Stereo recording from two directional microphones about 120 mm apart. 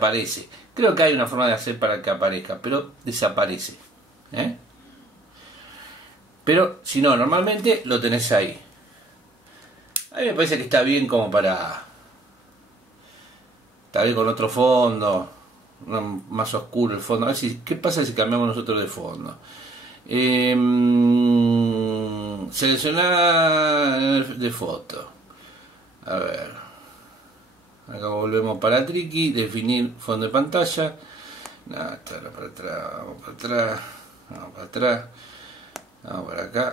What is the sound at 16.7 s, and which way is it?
Speech, 30° right (ahead or behind).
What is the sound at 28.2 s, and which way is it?
Speech, 35° right (ahead or behind).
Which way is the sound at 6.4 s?
35° right (ahead or behind).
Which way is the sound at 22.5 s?
30° right (ahead or behind).